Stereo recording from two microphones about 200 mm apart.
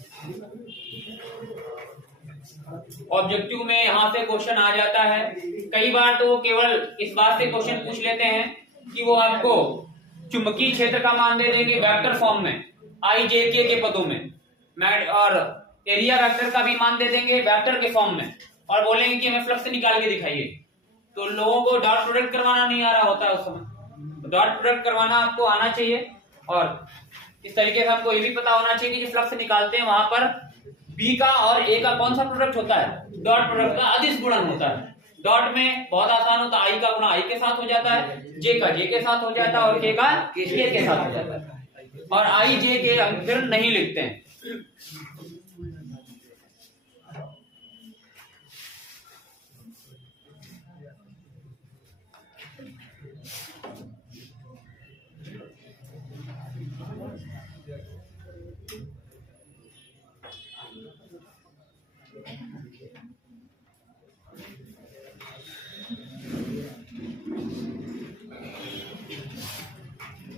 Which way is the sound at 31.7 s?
25° left (ahead or behind).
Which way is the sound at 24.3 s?
25° left (ahead or behind).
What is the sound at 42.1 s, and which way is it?
Speech, 25° right (ahead or behind).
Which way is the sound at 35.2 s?
35° left (ahead or behind).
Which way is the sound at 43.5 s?
5° left (ahead or behind).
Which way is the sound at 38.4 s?
25° left (ahead or behind).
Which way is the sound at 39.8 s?
Centre (ahead or behind).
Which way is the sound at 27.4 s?
25° right (ahead or behind).